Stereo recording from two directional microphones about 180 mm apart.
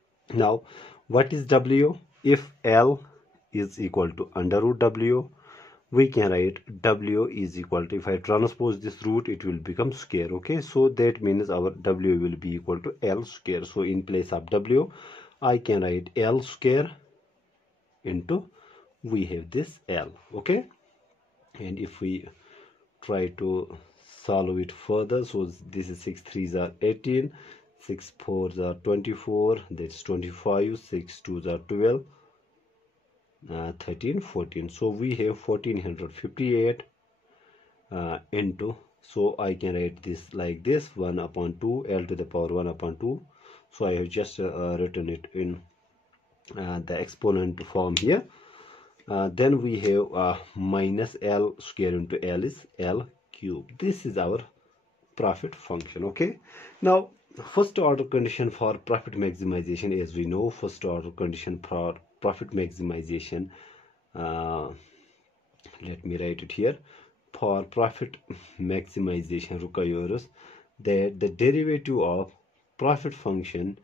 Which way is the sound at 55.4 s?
35° left (ahead or behind).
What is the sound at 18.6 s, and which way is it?
Speech, 30° left (ahead or behind).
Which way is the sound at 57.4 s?
30° left (ahead or behind).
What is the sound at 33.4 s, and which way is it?
Speech, 35° left (ahead or behind).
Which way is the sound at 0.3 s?
30° left (ahead or behind).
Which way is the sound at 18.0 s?
30° left (ahead or behind).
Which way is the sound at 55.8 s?
20° left (ahead or behind).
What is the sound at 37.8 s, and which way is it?
Speech, 30° left (ahead or behind).